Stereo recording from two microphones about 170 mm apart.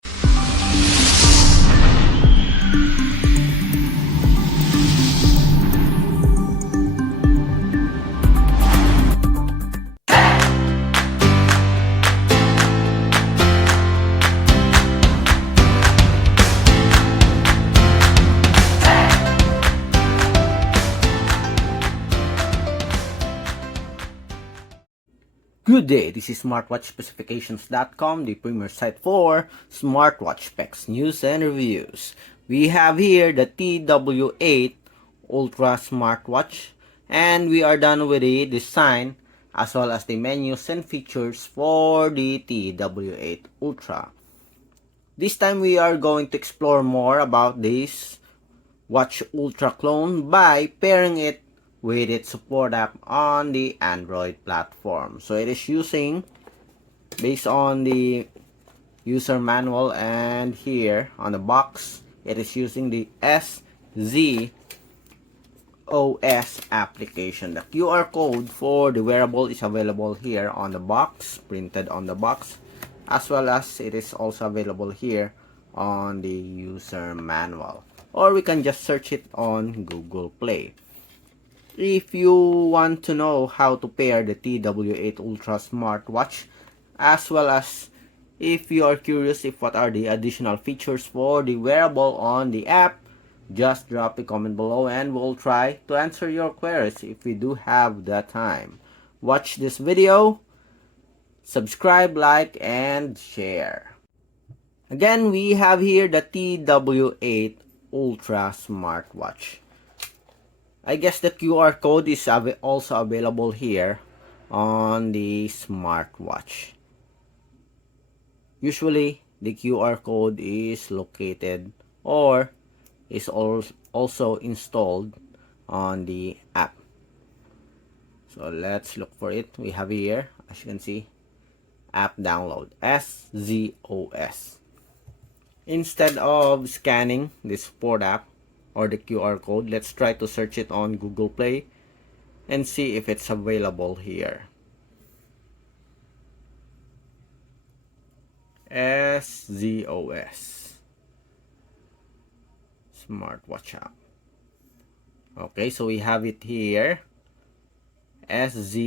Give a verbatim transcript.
Good day, this is smartwatch specifications dot com, the premier site for smartwatch specs, news, and reviews. We have here the T W eight Ultra smartwatch, and we are done with the design as well as the menus and features for the T W eight Ultra. This time we are going to explore more about this Watch Ultra clone by pairing it with its support app on the Android platform. So it is using, based on the user manual and here on the box, it is using the S Z O S application. The Q R code for the wearable is available here on the box, printed on the box, as well as it is also available here on the user manual, or we can just search it on Google Play. If you want to know how to pair the T W eight Ultra smartwatch, as well as if you are curious if what are the additional features for the wearable on the app, just drop a comment below and we'll try to answer your queries if we do have the time. Watch this video, subscribe, like, and share. Again, we have here the T W eight Ultra smartwatch. I guess the Q R code is av also available here on the smartwatch. Usually, the Q R code is located or is al also installed on the app. So let's look for it. We have here, as you can see, app download, S Z O S. Instead of scanning the support app or the Q R code, let's try to search it on Google Play and see if it's available here. S Z O S smartwatch app. Okay, so we have it here, S Z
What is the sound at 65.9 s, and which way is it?
Speech, 25° left (ahead or behind).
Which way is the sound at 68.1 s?
20° left (ahead or behind).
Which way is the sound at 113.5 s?
35° left (ahead or behind).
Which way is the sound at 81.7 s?
30° left (ahead or behind).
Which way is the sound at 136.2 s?
40° left (ahead or behind).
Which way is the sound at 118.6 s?
35° left (ahead or behind).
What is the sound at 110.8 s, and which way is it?
Speech, 35° left (ahead or behind).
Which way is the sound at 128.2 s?
30° left (ahead or behind).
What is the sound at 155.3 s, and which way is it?
Speech, 40° left (ahead or behind).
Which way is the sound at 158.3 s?
40° left (ahead or behind).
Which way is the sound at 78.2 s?
30° left (ahead or behind).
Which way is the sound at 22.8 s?
Centre (ahead or behind).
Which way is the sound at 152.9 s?
45° left (ahead or behind).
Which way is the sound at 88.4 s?
45° left (ahead or behind).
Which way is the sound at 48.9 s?
30° left (ahead or behind).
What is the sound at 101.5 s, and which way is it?
Speech, 25° left (ahead or behind).